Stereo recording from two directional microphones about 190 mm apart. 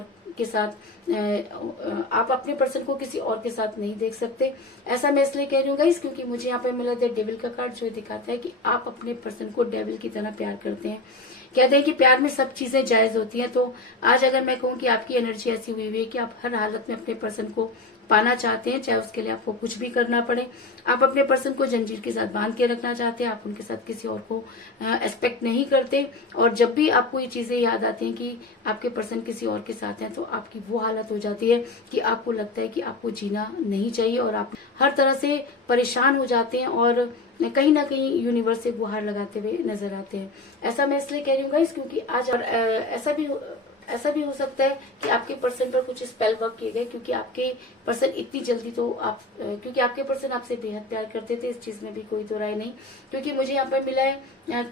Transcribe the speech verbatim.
के साथ आप अपने पर्सन को किसी और के साथ नहीं देख सकते। ऐसा मैं इसलिए कह रही हूँ गाइस क्योंकि मुझे यहाँ पे मिला द डेविल का कार्ड, जो दिखाता है कि आप अपने पर्सन को डेविल की तरह प्यार करते हैं। कहते हैं कि प्यार में सब चीजें जायज होती हैं। तो आज अगर मैं कहूँ कि आपकी एनर्जी ऐसी हुई हुई है कि आप हर हालत में अपने पर्सन को पाना चाहते हैं, चाहे उसके लिए आपको कुछ भी करना पड़े। आप अपने पर्सन को जंजीर के साथ बांध के रखना चाहते हैं, आप उनके साथ किसी और को एक्सपेक्ट नहीं करते। और जब भी आपको ये चीजें याद आती हैं कि आपके पर्सन किसी और के साथ हैं, तो आपकी वो हालत हो जाती है कि आपको लगता है कि आपको जीना नहीं चाहिए और आप हर तरह से परेशान हो जाते हैं और कहीं ना कहीं यूनिवर्स से गुहार लगाते हुए नजर आते हैं। ऐसा मैं इसलिए कह रही हूँ गाइस क्योंकि आज और ऐसा भी ऐसा भी हो सकता है कि आपके पर्सन पर कुछ स्पेल वर्क किए गए, क्योंकि आपके पर्सन इतनी जल्दी तो आप क्योंकि आपके पर्सन आपसे बेहद प्यार करते थे, इस चीज में भी कोई दो राय नहीं। क्योंकि मुझे यहाँ पर मिला है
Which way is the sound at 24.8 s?
50° left (ahead or behind).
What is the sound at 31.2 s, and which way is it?
A woman's voice, 50° left (ahead or behind).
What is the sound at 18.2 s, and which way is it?
A woman's voice, 50° left (ahead or behind).